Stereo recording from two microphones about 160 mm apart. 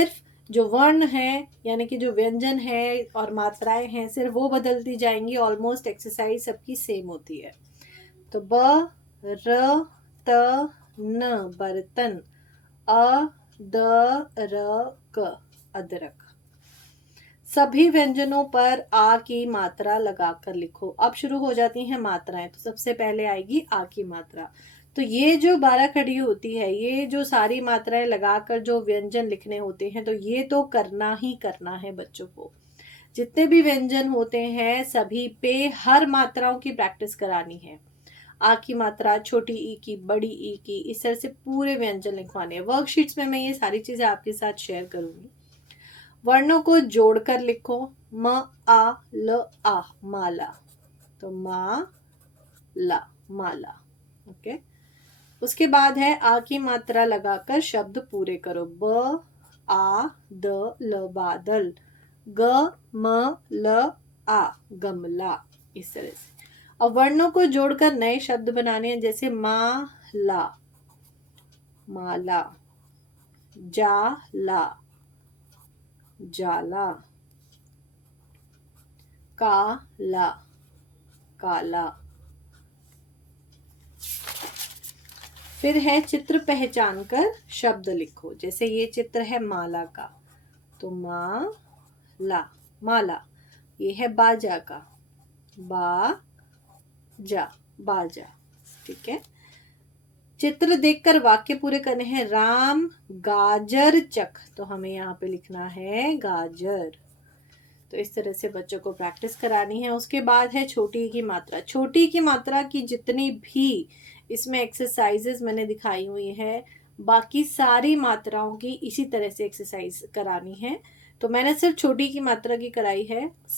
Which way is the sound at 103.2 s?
50° left (ahead or behind).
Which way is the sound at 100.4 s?
55° left (ahead or behind).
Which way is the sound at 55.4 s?
50° left (ahead or behind).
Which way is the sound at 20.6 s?
55° left (ahead or behind).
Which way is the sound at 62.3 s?
45° left (ahead or behind).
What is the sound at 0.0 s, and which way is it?
A woman's voice, 45° left (ahead or behind).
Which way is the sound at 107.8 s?
50° left (ahead or behind).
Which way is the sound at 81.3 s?
50° left (ahead or behind).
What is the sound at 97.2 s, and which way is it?
Speech, 55° left (ahead or behind).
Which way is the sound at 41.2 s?
55° left (ahead or behind).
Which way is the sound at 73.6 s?
50° left (ahead or behind).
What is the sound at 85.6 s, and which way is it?
A woman's voice, 40° left (ahead or behind).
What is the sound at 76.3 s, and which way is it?
Speech, 50° left (ahead or behind).